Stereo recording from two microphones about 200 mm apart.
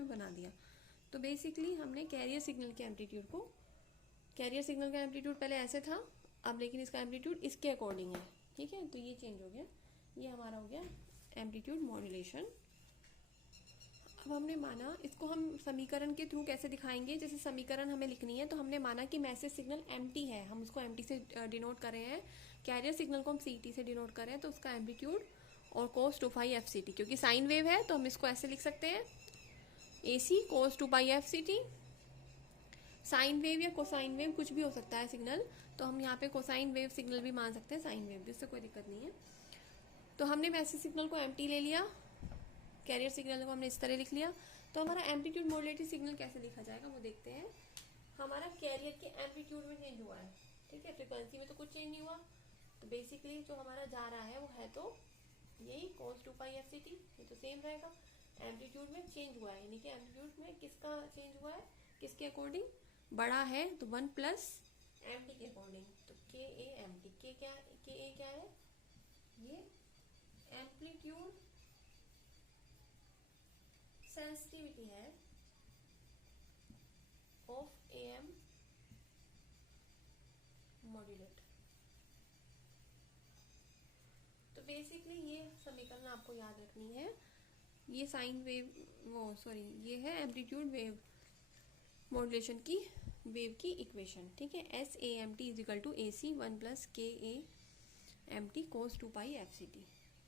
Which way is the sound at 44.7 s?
35° left (ahead or behind).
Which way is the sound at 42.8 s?
35° left (ahead or behind).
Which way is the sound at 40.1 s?
45° left (ahead or behind).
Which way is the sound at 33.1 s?
45° left (ahead or behind).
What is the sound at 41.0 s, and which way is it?
A woman's voice, 30° left (ahead or behind).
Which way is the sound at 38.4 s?
55° left (ahead or behind).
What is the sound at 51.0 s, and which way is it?
A woman's voice, 35° left (ahead or behind).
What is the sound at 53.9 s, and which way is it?
A woman's voice, 30° left (ahead or behind).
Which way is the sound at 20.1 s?
35° left (ahead or behind).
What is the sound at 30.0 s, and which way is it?
A woman's voice, 50° left (ahead or behind).